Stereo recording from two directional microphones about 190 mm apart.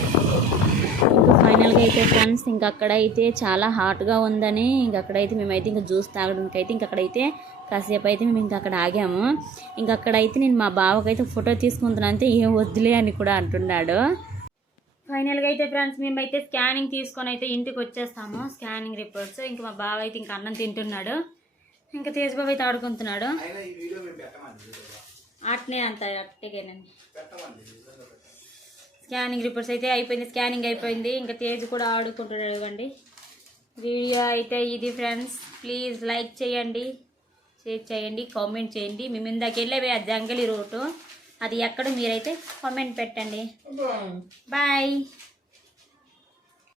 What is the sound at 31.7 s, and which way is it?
Speech, 20° left (ahead or behind).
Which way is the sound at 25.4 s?
35° left (ahead or behind).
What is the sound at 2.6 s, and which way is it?
A woman's voice, 5° right (ahead or behind).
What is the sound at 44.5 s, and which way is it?
Speech, centre (ahead or behind).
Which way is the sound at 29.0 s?
Centre (ahead or behind).